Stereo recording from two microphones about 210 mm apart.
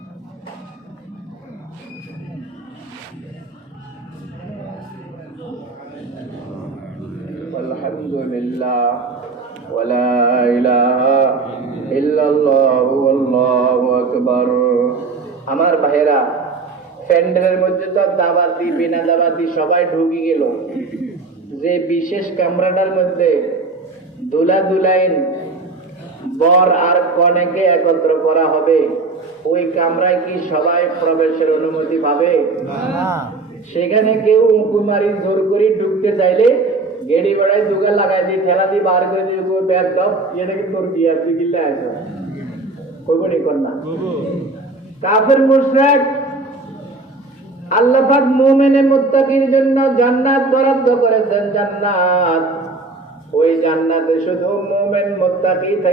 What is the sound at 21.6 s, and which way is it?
A man's voice, 40° left (ahead or behind).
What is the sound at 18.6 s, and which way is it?
A man's voice, 40° left (ahead or behind).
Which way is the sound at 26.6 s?
35° left (ahead or behind).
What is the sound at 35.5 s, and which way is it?
A man's voice, 30° left (ahead or behind).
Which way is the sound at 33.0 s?
15° right (ahead or behind).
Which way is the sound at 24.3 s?
35° left (ahead or behind).